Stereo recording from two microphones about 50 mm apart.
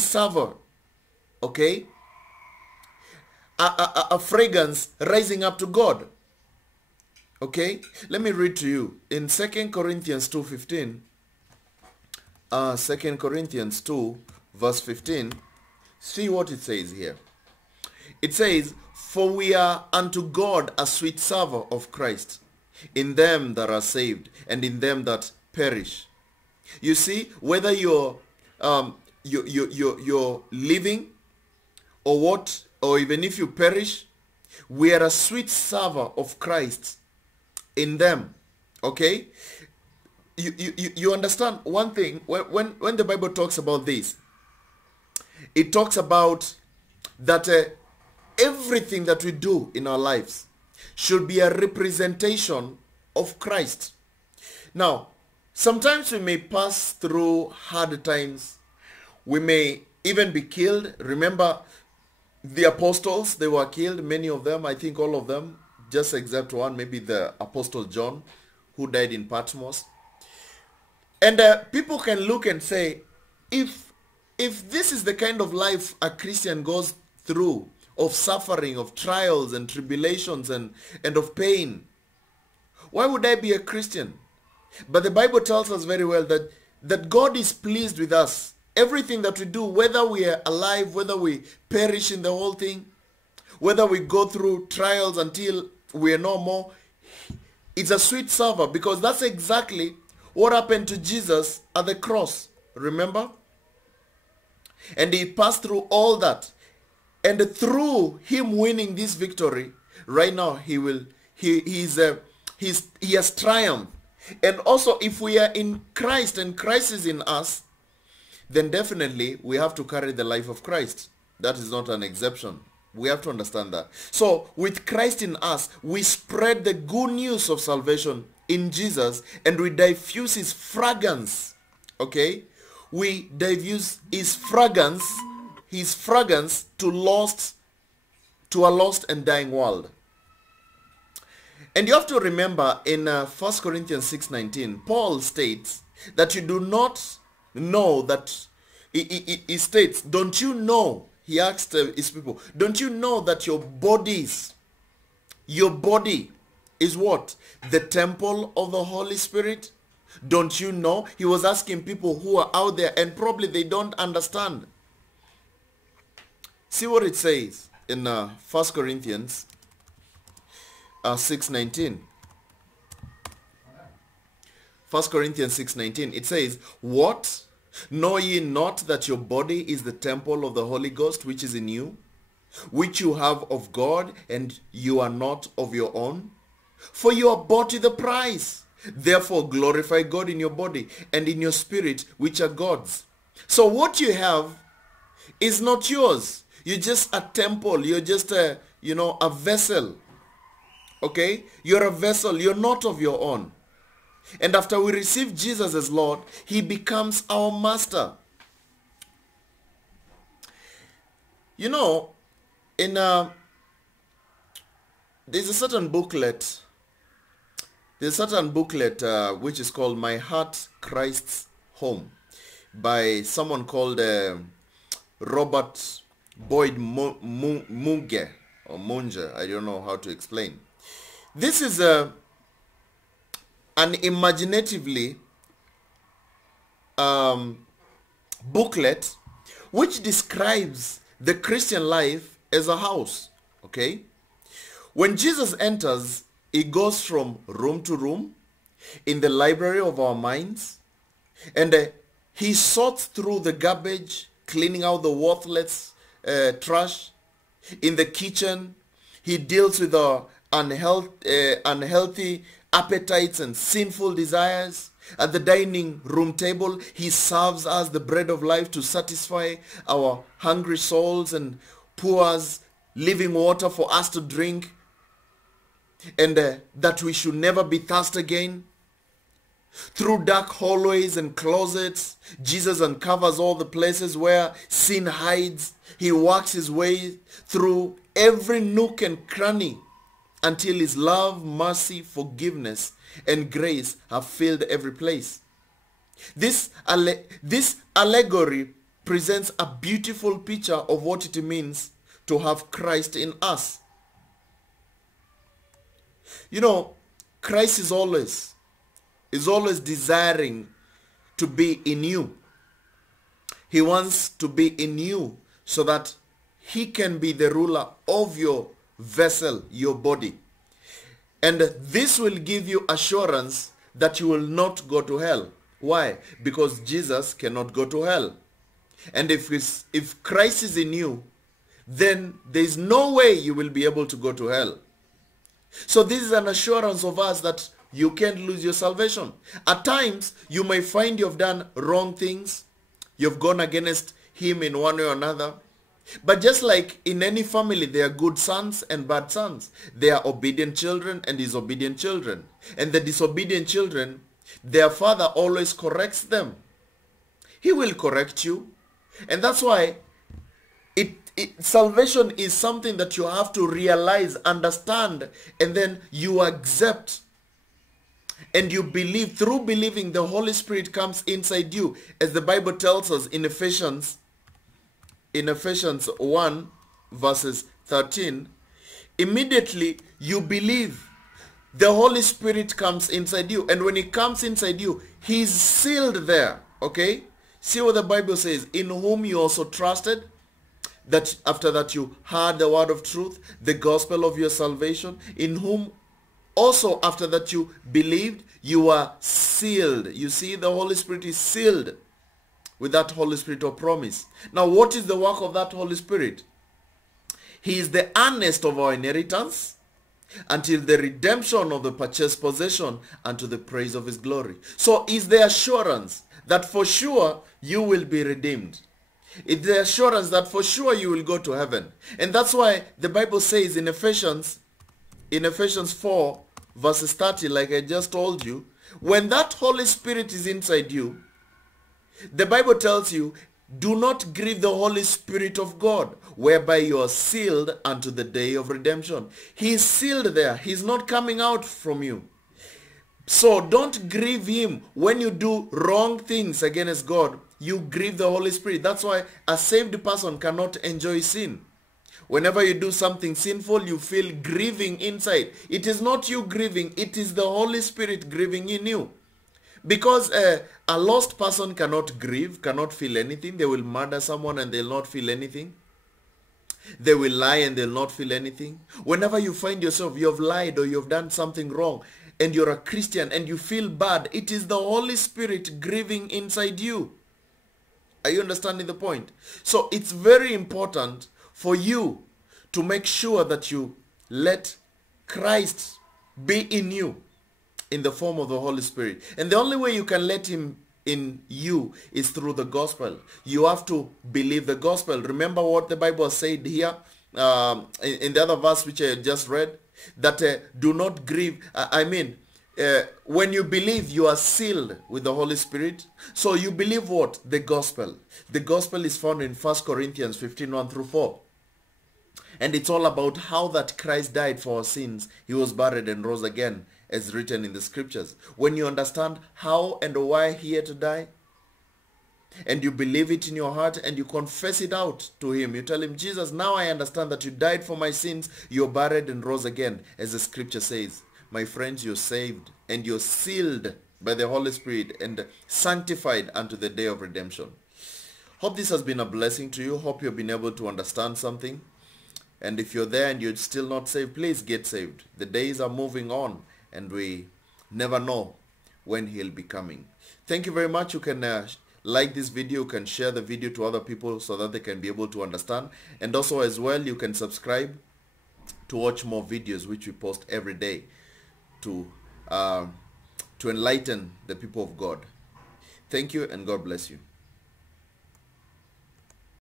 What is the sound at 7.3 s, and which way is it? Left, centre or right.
Speech, centre.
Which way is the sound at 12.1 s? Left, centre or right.
Centre.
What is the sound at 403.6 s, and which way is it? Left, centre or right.
Speech, centre.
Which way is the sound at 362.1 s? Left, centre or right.
Centre.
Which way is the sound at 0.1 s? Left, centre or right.
Centre.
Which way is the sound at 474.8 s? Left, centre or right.
Centre.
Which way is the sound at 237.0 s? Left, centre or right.
Centre.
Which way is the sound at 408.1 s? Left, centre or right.
Centre.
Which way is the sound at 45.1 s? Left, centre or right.
Centre.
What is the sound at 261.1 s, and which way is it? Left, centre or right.
Speech, centre.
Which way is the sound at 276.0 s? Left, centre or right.
Centre.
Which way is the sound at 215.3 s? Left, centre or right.
Centre.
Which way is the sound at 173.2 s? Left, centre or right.
Centre.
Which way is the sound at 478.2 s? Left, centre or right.
Centre.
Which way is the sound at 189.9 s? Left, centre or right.
Centre.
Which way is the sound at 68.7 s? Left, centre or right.
Centre.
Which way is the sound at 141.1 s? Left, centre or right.
Centre.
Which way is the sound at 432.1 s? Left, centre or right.
Centre.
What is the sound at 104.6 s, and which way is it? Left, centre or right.
A man's voice, centre.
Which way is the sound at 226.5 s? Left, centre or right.
Centre.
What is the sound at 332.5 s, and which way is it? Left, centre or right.
Speech, centre.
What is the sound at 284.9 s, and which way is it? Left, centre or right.
Speech, centre.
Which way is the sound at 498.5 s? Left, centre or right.
Centre.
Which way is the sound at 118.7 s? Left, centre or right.
Centre.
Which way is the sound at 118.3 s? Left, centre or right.
Centre.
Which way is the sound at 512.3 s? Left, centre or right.
Centre.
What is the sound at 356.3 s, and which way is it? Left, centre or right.
Speech, right.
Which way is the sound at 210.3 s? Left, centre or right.
Centre.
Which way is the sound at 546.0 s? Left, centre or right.
Centre.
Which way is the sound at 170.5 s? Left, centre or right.
Centre.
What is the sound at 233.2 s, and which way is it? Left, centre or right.
Speech, centre.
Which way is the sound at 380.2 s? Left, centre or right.
Centre.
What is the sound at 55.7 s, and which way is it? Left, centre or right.
Speech, centre.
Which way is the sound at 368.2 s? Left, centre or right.
Right.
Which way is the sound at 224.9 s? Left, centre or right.
Centre.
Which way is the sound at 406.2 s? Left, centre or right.
Centre.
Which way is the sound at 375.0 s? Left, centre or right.
Centre.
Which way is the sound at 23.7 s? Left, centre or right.
Centre.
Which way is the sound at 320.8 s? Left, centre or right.
Centre.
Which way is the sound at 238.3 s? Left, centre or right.
Centre.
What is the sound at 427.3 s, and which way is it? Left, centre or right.
A man's voice, centre.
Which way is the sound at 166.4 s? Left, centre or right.
Centre.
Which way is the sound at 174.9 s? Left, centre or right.
Centre.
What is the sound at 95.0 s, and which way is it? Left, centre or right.
Speech, centre.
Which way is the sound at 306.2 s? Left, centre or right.
Centre.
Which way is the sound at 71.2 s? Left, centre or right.
Centre.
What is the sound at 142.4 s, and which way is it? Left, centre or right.
Speech, centre.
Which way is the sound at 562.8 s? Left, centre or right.
Centre.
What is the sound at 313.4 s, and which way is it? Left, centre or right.
Speech, centre.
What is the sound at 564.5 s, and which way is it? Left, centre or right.
A man's voice, centre.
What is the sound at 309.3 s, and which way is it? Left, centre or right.
Speech, centre.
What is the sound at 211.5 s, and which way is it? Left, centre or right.
Speech, centre.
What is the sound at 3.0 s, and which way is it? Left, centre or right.
Speech, centre.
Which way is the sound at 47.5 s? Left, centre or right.
Centre.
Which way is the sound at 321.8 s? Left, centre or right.
Centre.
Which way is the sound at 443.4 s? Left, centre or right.
Centre.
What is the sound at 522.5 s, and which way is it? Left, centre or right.
Speech, centre.